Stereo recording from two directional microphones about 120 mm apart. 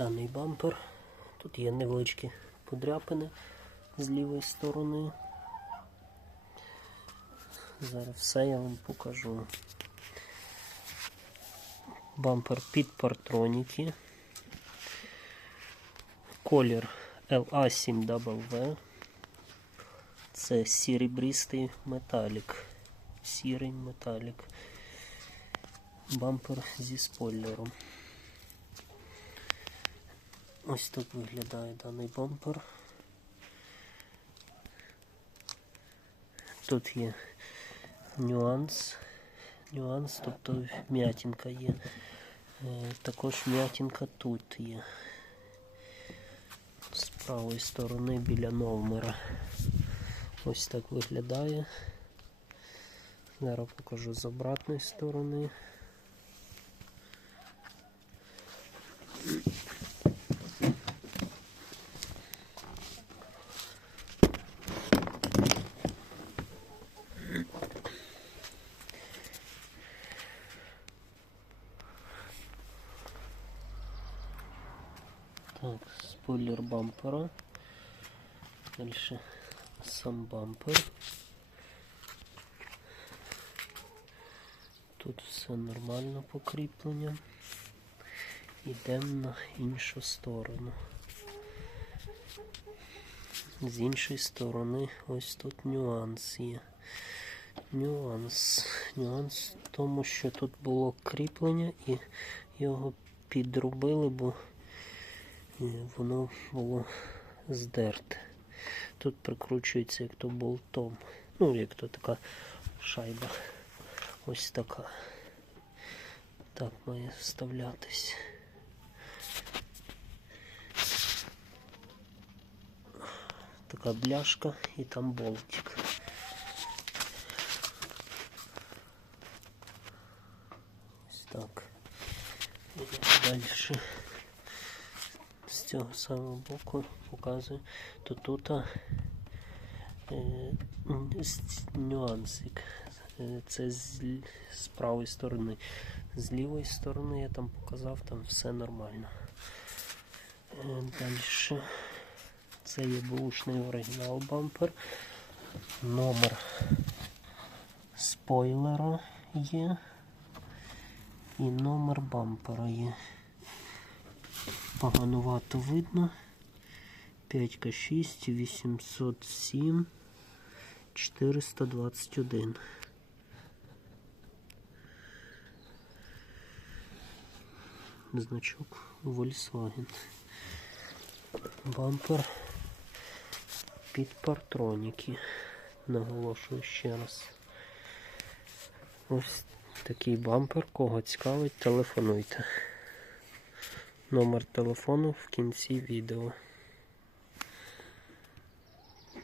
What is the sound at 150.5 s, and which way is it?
Speech, 10° left (ahead or behind).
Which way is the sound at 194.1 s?
20° left (ahead or behind).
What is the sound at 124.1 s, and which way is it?
Speech, 25° right (ahead or behind).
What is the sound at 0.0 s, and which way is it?
Speech, 15° right (ahead or behind).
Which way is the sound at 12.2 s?
15° left (ahead or behind).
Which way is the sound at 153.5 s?
5° left (ahead or behind).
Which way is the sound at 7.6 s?
30° right (ahead or behind).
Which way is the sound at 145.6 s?
5° left (ahead or behind).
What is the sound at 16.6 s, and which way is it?
Speech, centre (ahead or behind).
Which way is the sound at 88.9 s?
Centre (ahead or behind).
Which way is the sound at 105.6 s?
20° left (ahead or behind).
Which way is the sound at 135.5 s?
10° left (ahead or behind).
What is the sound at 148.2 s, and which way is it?
Speech, 15° left (ahead or behind).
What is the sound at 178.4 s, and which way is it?
Speech, centre (ahead or behind).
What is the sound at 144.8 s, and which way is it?
Speech, 15° right (ahead or behind).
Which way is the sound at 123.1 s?
Centre (ahead or behind).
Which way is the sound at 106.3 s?
15° left (ahead or behind).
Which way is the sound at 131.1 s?
25° left (ahead or behind).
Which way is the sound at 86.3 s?
Centre (ahead or behind).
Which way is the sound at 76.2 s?
25° right (ahead or behind).